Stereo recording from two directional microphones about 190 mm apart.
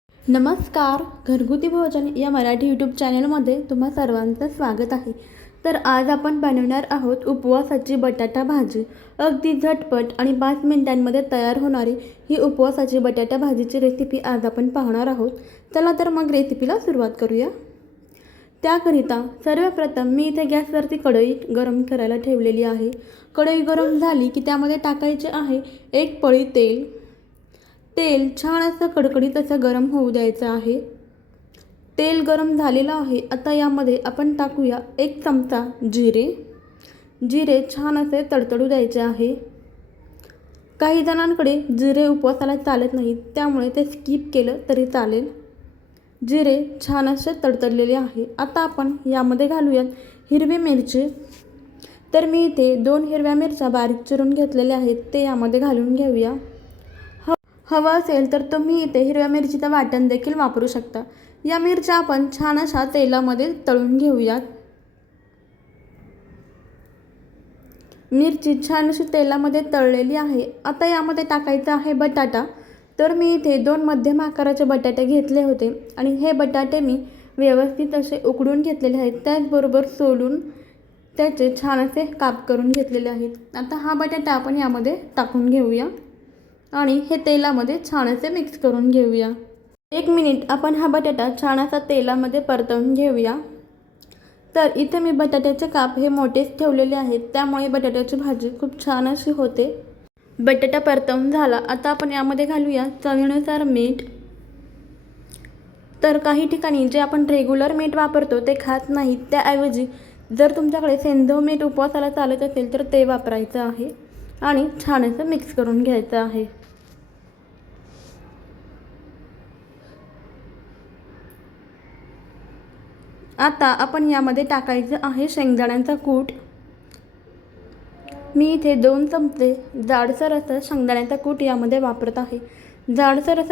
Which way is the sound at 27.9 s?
20° left (ahead or behind).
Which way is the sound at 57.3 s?
10° left (ahead or behind).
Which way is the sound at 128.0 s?
10° left (ahead or behind).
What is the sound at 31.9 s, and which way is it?
A woman's voice, 15° left (ahead or behind).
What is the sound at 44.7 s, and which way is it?
A woman's voice, 15° left (ahead or behind).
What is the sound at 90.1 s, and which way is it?
A woman's voice, 10° left (ahead or behind).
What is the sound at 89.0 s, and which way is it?
Speech, 25° left (ahead or behind).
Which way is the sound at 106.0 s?
5° left (ahead or behind).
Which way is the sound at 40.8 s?
15° left (ahead or behind).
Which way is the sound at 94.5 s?
10° left (ahead or behind).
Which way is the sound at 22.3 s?
15° left (ahead or behind).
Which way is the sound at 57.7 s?
15° left (ahead or behind).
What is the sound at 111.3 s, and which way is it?
A woman's voice, 10° left (ahead or behind).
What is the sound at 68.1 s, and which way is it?
A woman's voice, 15° left (ahead or behind).